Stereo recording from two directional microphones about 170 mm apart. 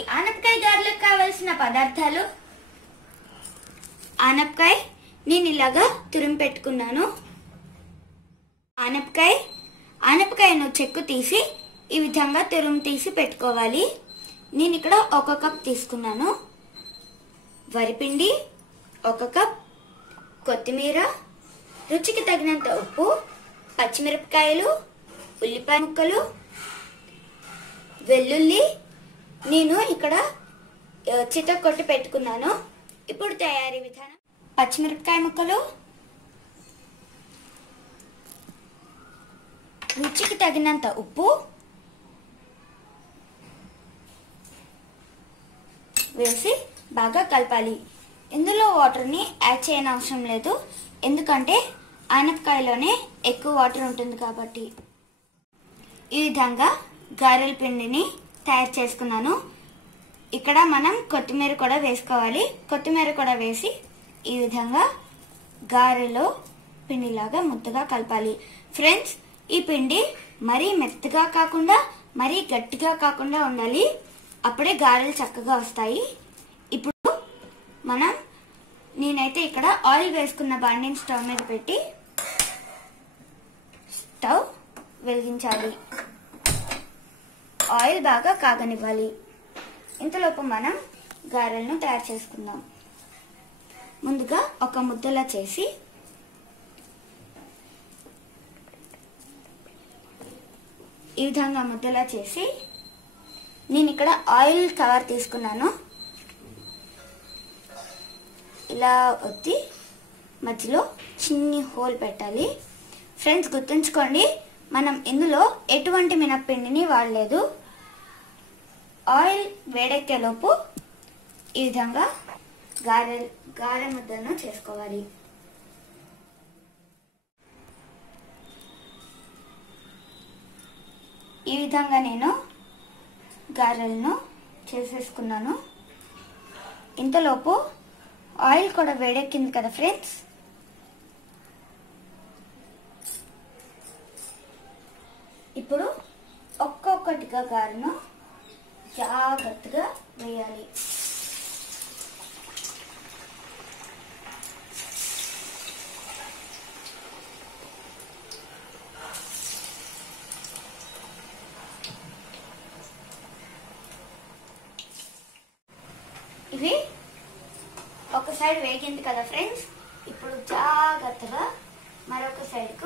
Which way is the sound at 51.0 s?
30° left (ahead or behind).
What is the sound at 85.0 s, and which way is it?
A woman's voice, 50° left (ahead or behind).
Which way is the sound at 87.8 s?
55° left (ahead or behind).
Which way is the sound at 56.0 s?
35° left (ahead or behind).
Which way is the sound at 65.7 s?
30° left (ahead or behind).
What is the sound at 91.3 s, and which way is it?
A woman's voice, 30° left (ahead or behind).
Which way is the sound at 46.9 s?
30° left (ahead or behind).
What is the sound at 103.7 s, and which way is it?
Speech, 25° left (ahead or behind).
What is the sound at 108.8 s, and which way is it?
A woman's voice, 20° left (ahead or behind).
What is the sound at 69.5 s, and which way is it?
A woman's voice, 35° left (ahead or behind).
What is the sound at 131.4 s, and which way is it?
Speech, 30° left (ahead or behind).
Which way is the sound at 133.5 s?
30° left (ahead or behind).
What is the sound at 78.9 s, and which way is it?
A woman's voice, 30° left (ahead or behind).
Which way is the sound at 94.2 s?
35° left (ahead or behind).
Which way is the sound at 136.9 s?
20° left (ahead or behind).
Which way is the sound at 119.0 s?
30° left (ahead or behind).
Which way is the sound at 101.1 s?
35° left (ahead or behind).